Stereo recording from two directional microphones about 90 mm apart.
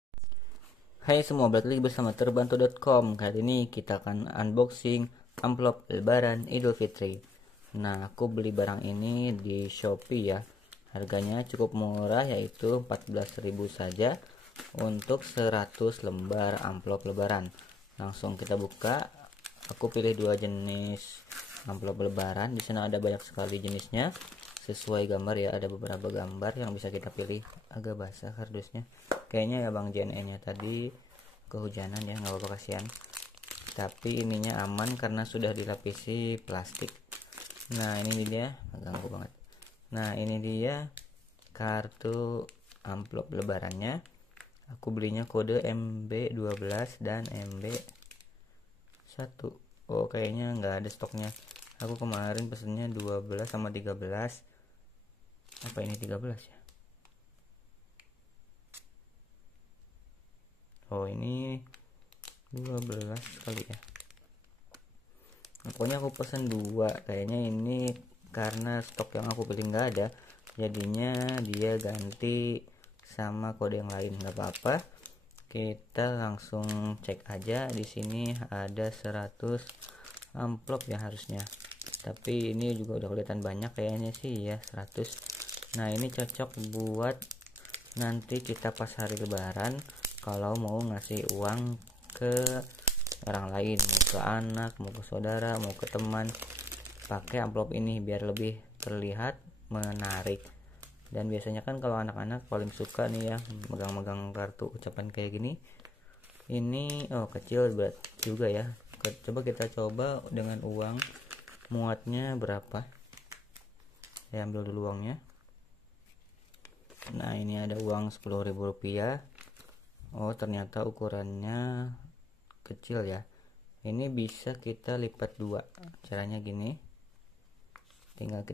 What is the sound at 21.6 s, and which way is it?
Speech, 30° left (ahead or behind).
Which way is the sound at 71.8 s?
15° left (ahead or behind).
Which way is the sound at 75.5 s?
45° left (ahead or behind).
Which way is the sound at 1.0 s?
40° left (ahead or behind).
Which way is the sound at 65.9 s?
35° left (ahead or behind).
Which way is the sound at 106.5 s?
20° left (ahead or behind).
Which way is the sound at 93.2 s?
15° left (ahead or behind).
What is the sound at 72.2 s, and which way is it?
Speech, 30° left (ahead or behind).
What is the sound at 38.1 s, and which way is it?
Speech, 45° left (ahead or behind).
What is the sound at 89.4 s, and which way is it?
Speech, 10° left (ahead or behind).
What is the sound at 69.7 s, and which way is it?
Speech, 45° left (ahead or behind).